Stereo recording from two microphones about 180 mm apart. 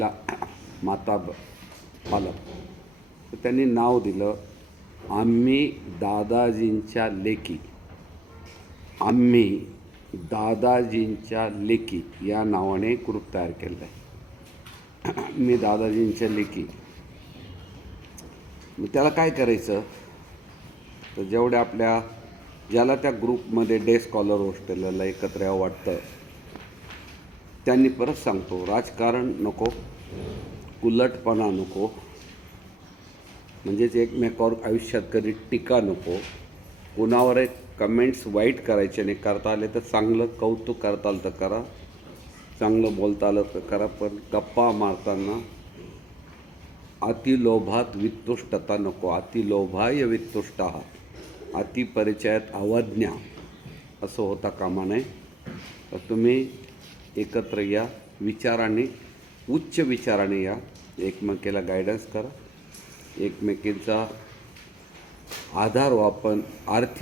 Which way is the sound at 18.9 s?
15° left (ahead or behind).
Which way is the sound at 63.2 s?
10° left (ahead or behind).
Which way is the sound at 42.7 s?
10° left (ahead or behind).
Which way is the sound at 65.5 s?
10° left (ahead or behind).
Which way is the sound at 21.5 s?
15° left (ahead or behind).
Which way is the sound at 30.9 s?
15° left (ahead or behind).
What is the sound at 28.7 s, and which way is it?
A man's voice, 15° left (ahead or behind).